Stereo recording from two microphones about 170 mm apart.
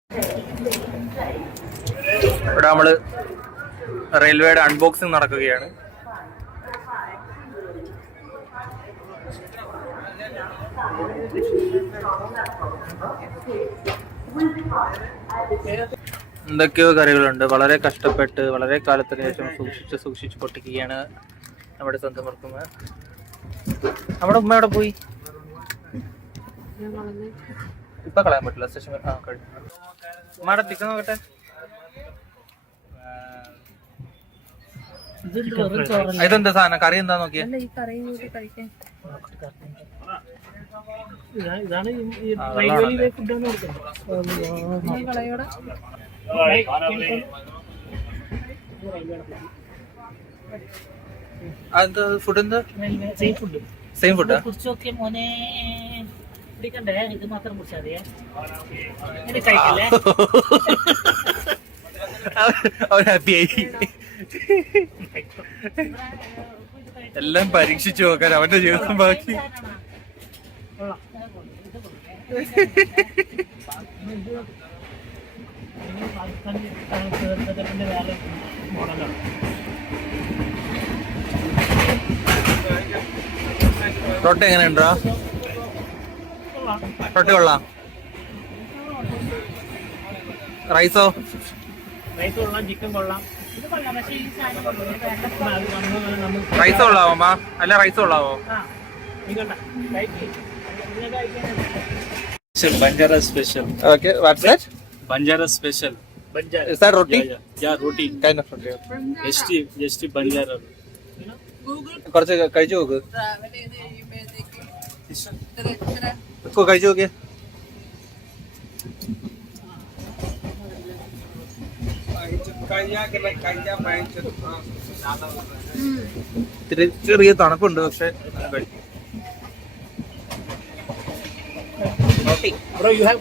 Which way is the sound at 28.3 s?
35° left (ahead or behind).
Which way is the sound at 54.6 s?
40° right (ahead or behind).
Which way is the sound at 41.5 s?
35° right (ahead or behind).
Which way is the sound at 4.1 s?
10° right (ahead or behind).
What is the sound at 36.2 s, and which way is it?
A man's voice, 10° left (ahead or behind).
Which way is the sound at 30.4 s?
5° right (ahead or behind).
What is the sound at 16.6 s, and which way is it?
Speech, 10° right (ahead or behind).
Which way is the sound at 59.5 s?
45° right (ahead or behind).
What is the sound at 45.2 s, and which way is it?
Speech, 75° left (ahead or behind).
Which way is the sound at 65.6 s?
5° left (ahead or behind).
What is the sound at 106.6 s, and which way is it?
Speech, 15° left (ahead or behind).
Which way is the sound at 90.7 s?
25° right (ahead or behind).